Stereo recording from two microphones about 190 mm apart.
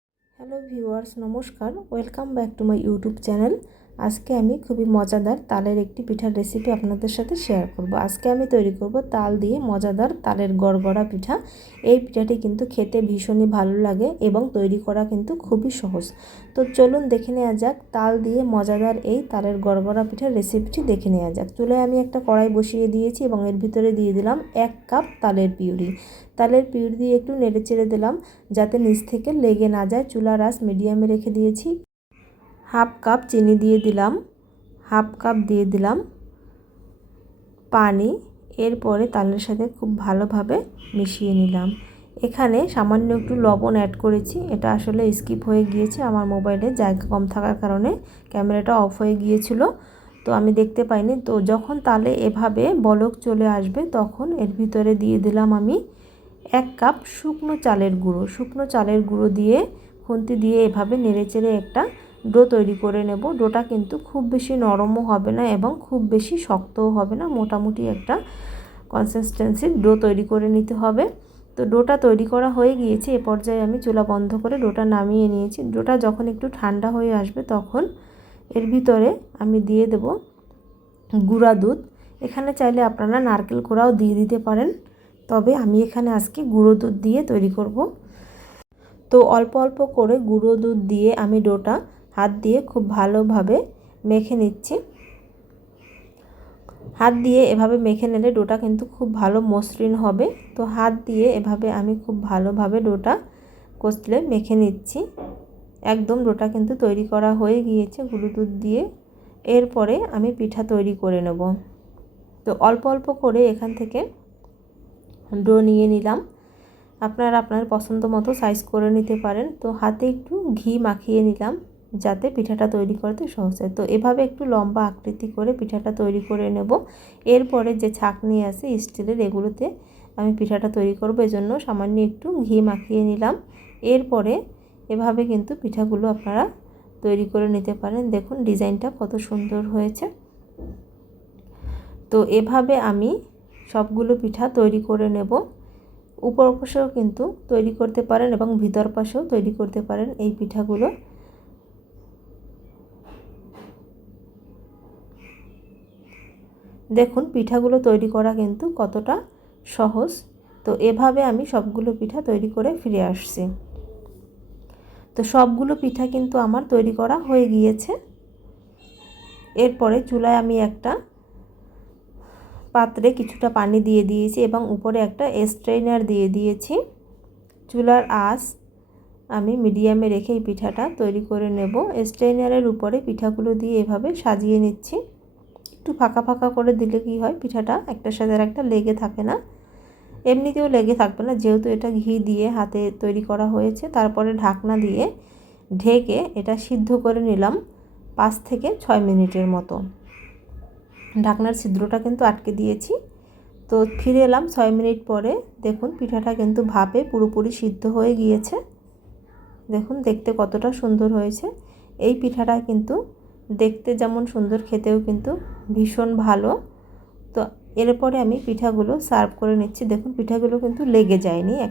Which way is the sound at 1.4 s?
15° right (ahead or behind).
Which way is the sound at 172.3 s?
10° right (ahead or behind).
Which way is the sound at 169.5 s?
10° right (ahead or behind).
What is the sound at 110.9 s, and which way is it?
A woman's voice, 5° right (ahead or behind).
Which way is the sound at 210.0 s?
10° right (ahead or behind).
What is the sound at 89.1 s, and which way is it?
Speech, 10° right (ahead or behind).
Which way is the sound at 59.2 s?
5° right (ahead or behind).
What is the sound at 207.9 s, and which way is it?
A woman's voice, 10° right (ahead or behind).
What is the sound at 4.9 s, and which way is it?
A woman's voice, 15° right (ahead or behind).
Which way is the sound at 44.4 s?
5° right (ahead or behind).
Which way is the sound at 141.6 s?
10° right (ahead or behind).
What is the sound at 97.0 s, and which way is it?
Speech, 5° right (ahead or behind).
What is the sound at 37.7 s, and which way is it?
A woman's voice, 5° right (ahead or behind).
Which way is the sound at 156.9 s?
10° right (ahead or behind).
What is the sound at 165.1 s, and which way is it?
A woman's voice, 10° right (ahead or behind).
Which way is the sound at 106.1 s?
10° right (ahead or behind).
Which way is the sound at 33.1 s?
10° right (ahead or behind).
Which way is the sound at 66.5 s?
5° right (ahead or behind).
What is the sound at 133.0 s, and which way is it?
A woman's voice, 10° right (ahead or behind).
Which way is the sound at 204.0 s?
15° right (ahead or behind).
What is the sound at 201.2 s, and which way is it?
A woman's voice, 10° right (ahead or behind).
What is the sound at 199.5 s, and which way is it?
A woman's voice, 10° right (ahead or behind).